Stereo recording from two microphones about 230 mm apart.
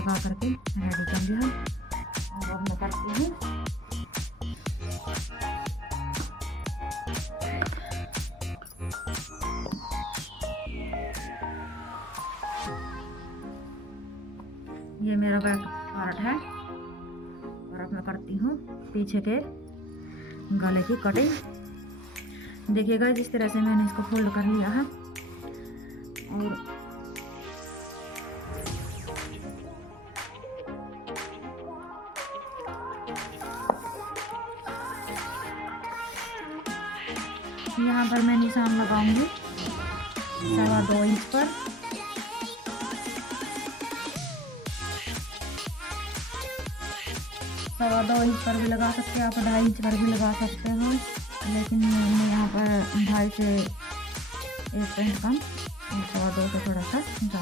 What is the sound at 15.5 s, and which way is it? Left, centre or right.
Music, centre.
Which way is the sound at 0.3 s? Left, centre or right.
Centre.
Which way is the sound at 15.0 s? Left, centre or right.
Left.